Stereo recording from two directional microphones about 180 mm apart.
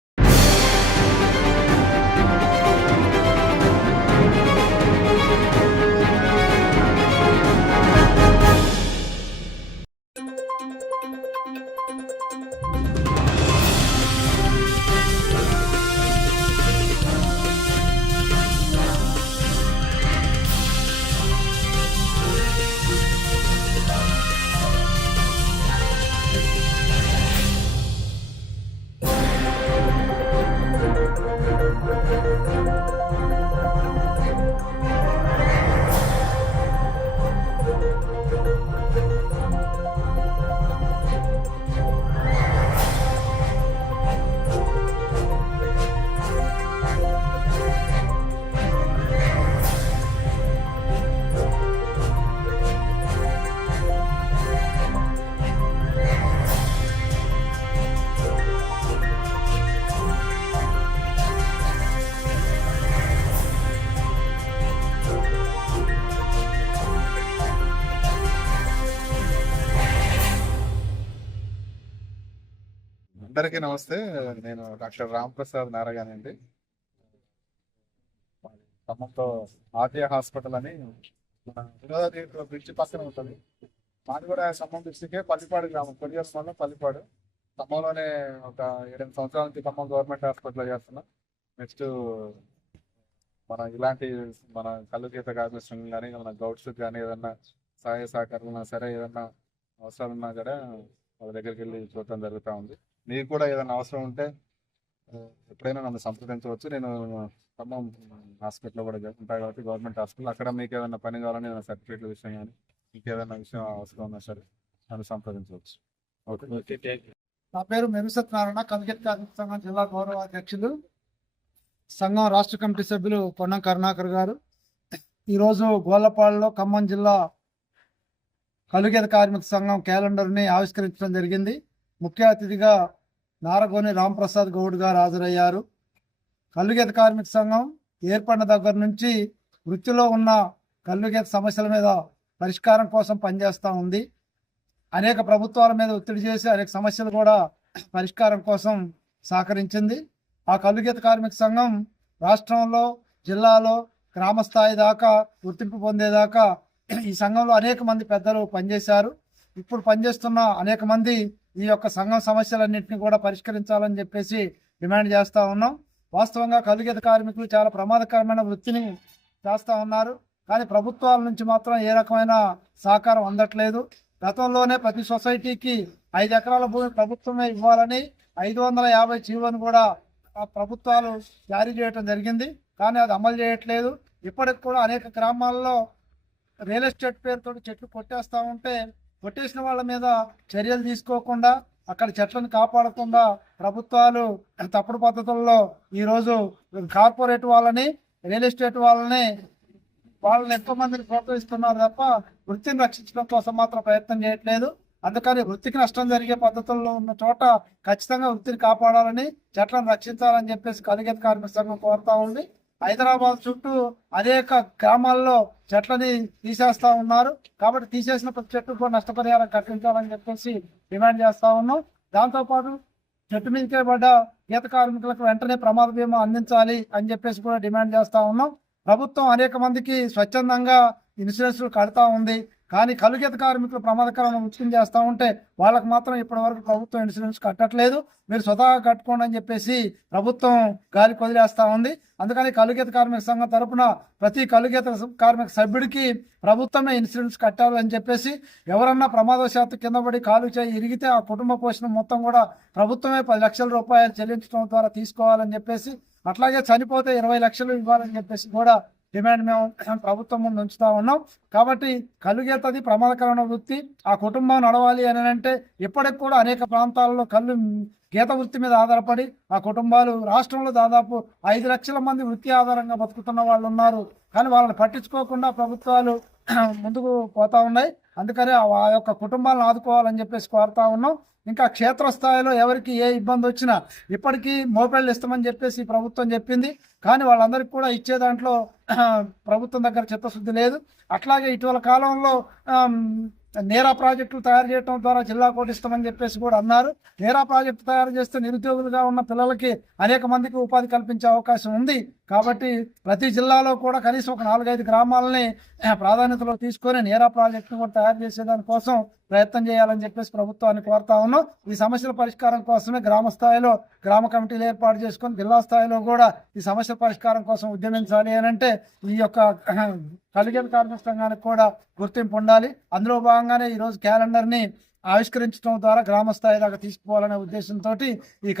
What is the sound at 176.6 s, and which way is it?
Speech, 10° left (ahead or behind).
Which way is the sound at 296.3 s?
10° left (ahead or behind).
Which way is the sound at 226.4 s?
25° left (ahead or behind).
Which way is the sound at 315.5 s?
10° left (ahead or behind).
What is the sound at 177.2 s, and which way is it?
Speech, 25° left (ahead or behind).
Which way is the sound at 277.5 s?
25° left (ahead or behind).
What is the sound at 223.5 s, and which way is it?
Speech, 15° left (ahead or behind).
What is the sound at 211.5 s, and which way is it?
Speech, 25° left (ahead or behind).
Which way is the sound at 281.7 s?
25° left (ahead or behind).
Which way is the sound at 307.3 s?
15° left (ahead or behind).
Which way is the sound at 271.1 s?
10° left (ahead or behind).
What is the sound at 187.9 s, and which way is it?
Speech, 25° left (ahead or behind).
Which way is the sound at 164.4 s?
20° left (ahead or behind).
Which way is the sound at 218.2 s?
10° left (ahead or behind).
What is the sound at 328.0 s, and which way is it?
Speech, 25° left (ahead or behind).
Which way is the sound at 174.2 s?
25° left (ahead or behind).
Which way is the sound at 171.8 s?
25° left (ahead or behind).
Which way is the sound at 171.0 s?
25° left (ahead or behind).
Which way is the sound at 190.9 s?
10° left (ahead or behind).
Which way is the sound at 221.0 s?
20° left (ahead or behind).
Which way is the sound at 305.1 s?
25° left (ahead or behind).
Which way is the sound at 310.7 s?
10° left (ahead or behind).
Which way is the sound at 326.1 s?
10° left (ahead or behind).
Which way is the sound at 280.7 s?
10° left (ahead or behind).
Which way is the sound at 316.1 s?
25° left (ahead or behind).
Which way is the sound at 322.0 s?
25° left (ahead or behind).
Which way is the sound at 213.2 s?
20° left (ahead or behind).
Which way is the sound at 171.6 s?
10° left (ahead or behind).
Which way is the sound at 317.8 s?
20° left (ahead or behind).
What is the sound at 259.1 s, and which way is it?
Speech, 20° left (ahead or behind).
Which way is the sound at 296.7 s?
25° left (ahead or behind).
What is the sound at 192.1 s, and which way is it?
A man's voice, 25° left (ahead or behind).